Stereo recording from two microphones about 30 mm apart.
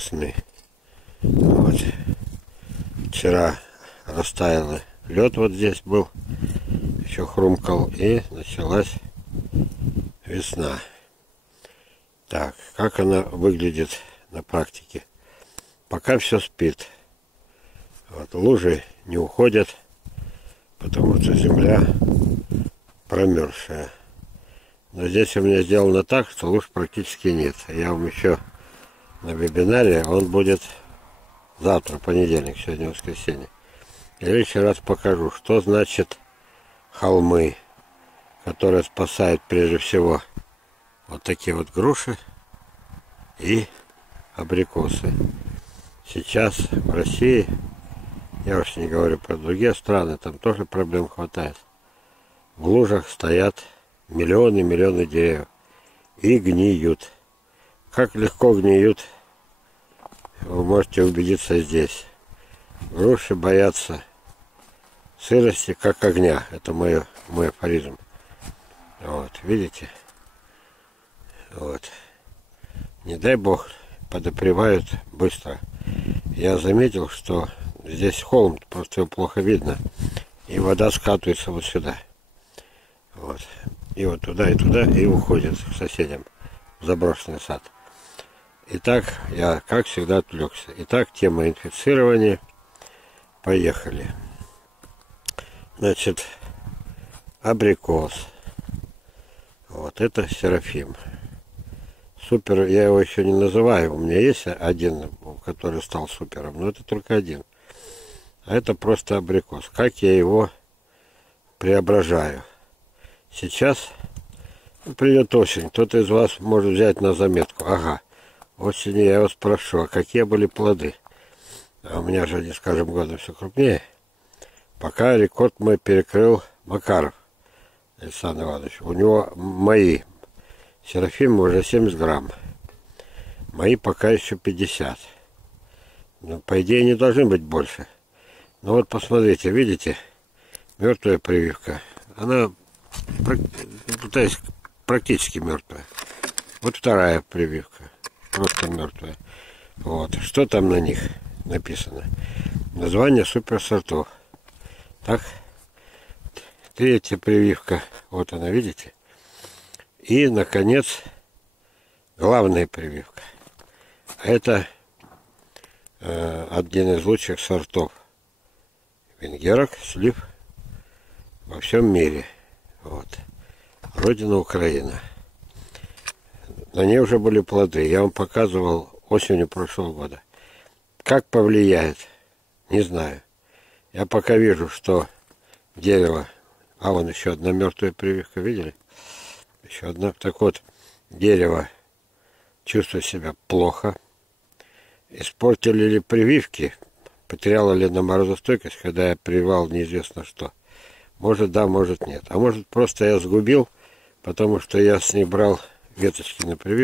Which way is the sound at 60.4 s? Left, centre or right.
Centre.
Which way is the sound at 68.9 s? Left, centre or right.
Centre.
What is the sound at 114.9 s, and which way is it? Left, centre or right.
Speech, centre.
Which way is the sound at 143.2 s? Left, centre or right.
Centre.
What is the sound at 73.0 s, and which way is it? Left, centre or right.
Speech, centre.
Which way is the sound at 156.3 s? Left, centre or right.
Centre.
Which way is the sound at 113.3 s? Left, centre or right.
Centre.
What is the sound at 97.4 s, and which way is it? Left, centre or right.
Speech, centre.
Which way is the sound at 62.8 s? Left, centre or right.
Centre.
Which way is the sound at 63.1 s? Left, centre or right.
Centre.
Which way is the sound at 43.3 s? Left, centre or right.
Centre.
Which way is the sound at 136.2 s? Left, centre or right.
Centre.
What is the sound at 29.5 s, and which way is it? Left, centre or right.
Speech, centre.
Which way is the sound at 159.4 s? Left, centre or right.
Centre.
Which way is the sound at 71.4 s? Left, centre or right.
Centre.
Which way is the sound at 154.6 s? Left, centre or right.
Centre.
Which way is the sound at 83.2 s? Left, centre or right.
Centre.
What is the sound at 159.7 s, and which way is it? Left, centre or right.
Speech, centre.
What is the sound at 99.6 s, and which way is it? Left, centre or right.
Speech, centre.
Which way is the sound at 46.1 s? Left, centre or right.
Centre.